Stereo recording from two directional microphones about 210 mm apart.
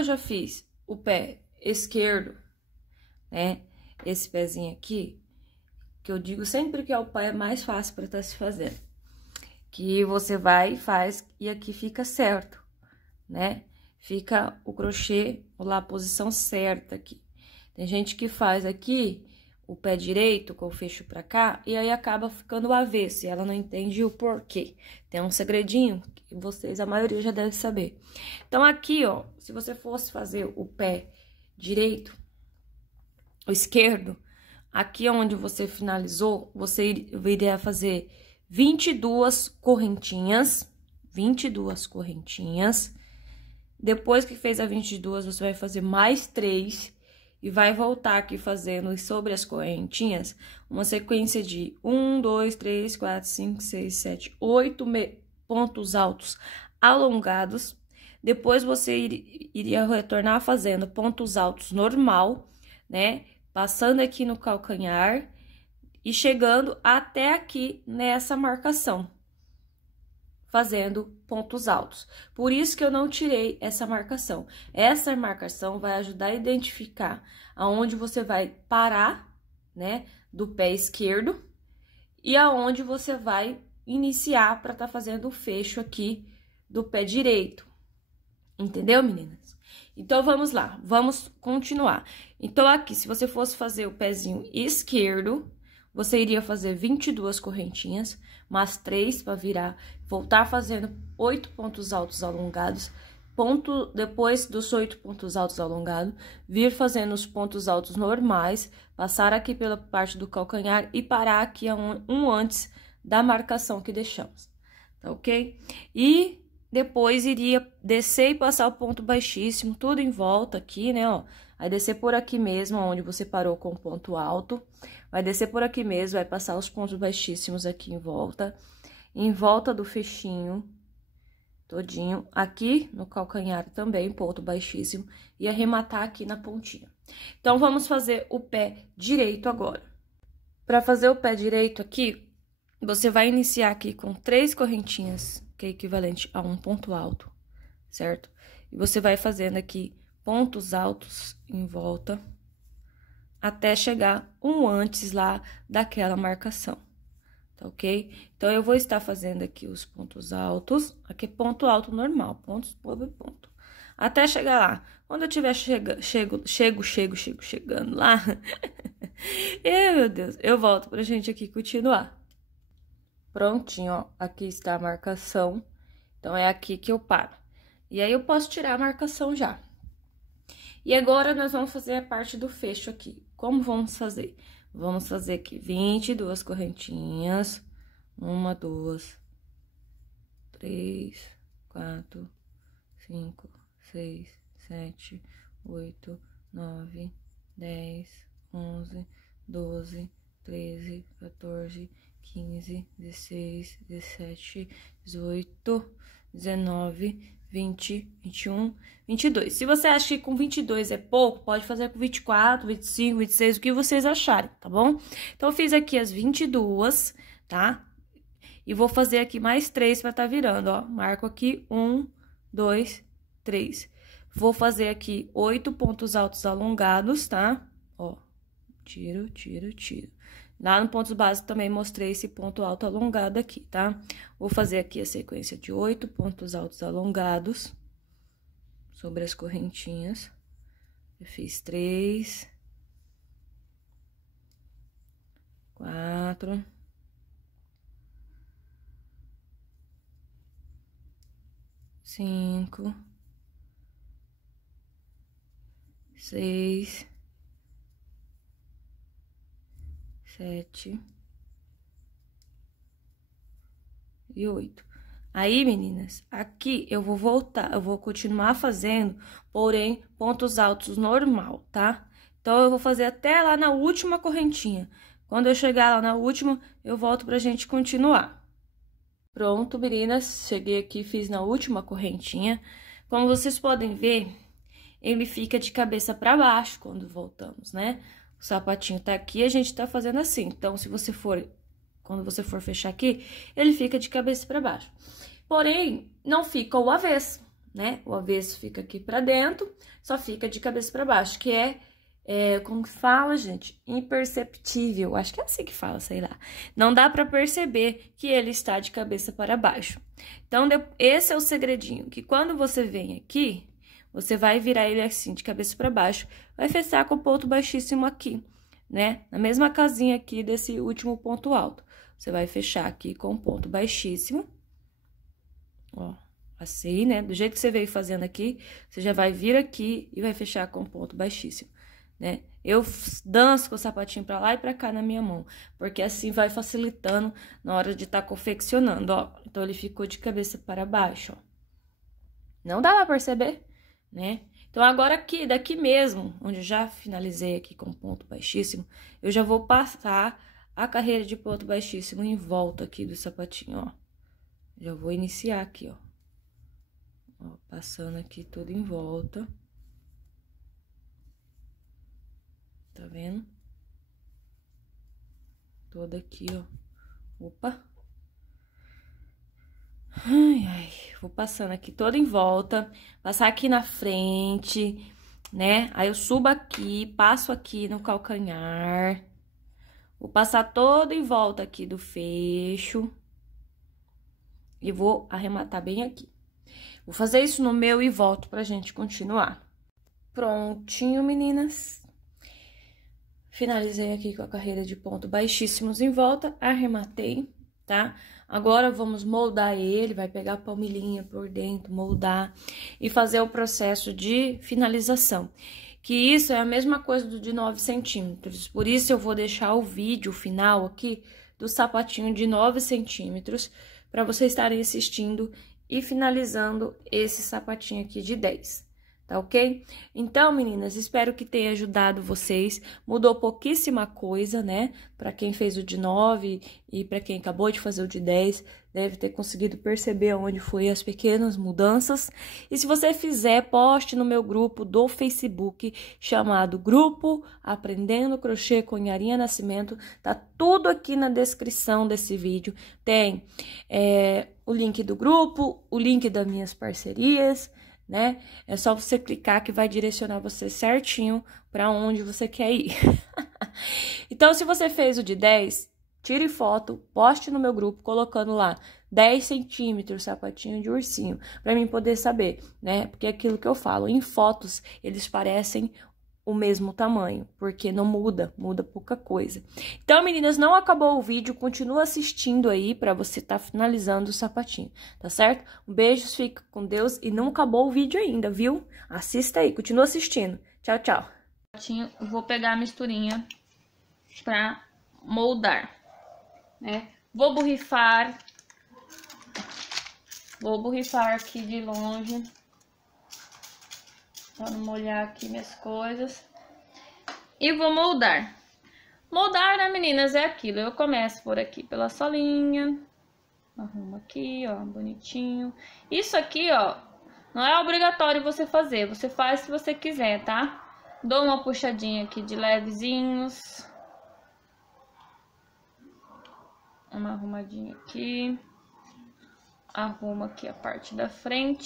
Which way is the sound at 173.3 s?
20° right (ahead or behind).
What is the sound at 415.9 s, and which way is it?
A woman's voice, 10° right (ahead or behind).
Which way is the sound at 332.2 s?
40° right (ahead or behind).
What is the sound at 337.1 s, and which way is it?
Speech, 40° right (ahead or behind).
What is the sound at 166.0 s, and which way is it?
Speech, 35° right (ahead or behind).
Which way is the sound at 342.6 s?
15° right (ahead or behind).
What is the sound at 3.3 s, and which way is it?
Speech, 25° right (ahead or behind).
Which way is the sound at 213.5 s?
35° right (ahead or behind).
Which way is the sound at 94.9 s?
25° right (ahead or behind).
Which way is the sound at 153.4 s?
35° right (ahead or behind).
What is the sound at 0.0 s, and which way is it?
A woman's voice, 25° right (ahead or behind).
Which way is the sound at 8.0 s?
35° right (ahead or behind).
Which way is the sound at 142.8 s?
40° right (ahead or behind).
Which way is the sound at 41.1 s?
30° right (ahead or behind).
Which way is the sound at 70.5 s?
25° right (ahead or behind).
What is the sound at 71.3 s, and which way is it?
Speech, 15° right (ahead or behind).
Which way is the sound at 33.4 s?
30° right (ahead or behind).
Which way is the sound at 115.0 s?
35° right (ahead or behind).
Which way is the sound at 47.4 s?
30° right (ahead or behind).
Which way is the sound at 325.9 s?
35° right (ahead or behind).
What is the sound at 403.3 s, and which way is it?
A woman's voice, 15° right (ahead or behind).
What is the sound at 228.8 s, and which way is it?
Speech, 40° right (ahead or behind).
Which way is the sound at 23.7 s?
30° right (ahead or behind).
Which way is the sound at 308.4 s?
30° right (ahead or behind).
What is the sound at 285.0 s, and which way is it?
Speech, 30° right (ahead or behind).